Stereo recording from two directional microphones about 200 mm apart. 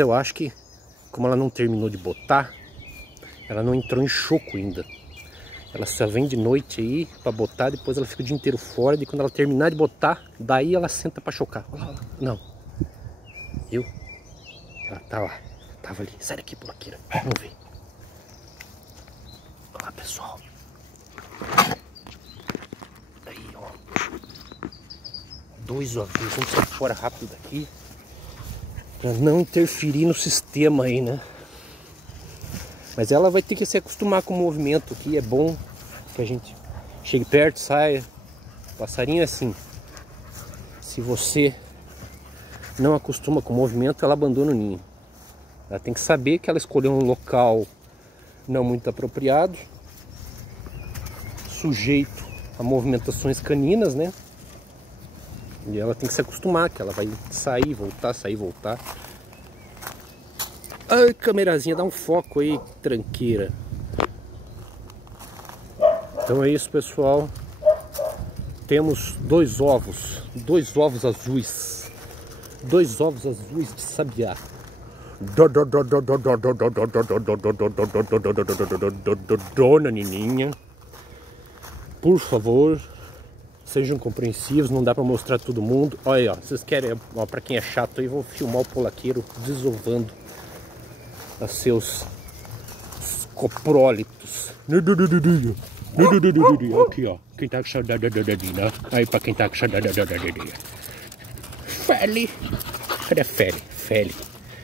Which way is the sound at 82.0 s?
25° right (ahead or behind).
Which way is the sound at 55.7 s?
10° right (ahead or behind).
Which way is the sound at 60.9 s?
30° right (ahead or behind).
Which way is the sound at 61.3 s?
10° right (ahead or behind).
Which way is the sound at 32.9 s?
20° right (ahead or behind).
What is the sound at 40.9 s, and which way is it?
Speech, 25° right (ahead or behind).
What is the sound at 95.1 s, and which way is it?
Speech, 30° right (ahead or behind).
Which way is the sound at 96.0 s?
40° right (ahead or behind).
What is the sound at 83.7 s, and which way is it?
Speech, 25° right (ahead or behind).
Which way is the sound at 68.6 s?
15° right (ahead or behind).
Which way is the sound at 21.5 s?
15° left (ahead or behind).